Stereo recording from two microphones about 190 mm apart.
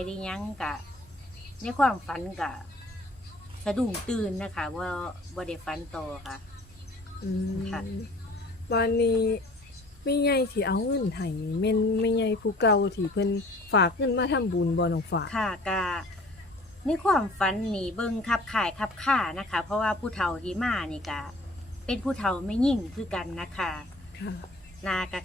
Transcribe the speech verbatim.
ได้ยังกะในความฝันกะสะดุ้งตื่นนะคะว่าว่าได้ฝันต่อค่ะอืมค่ะวันนี้ไม่ใหญ่ที่เอาเงินให้แม่นไม่ใหญ่ผู้เก่าที่เพิ่นฝากเงินมาทำบุญบ่น้องฝากค่ะกะในความฝันนี่เบิ่งคับข่ายคับข่านะคะเพราะว่าผู้เฒ่าที่มานี่กะเป็นผู้เฒ่าไม่ยิ่งคือกันนะคะค่ะนากะ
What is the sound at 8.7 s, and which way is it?
Speech, 60° left (ahead or behind).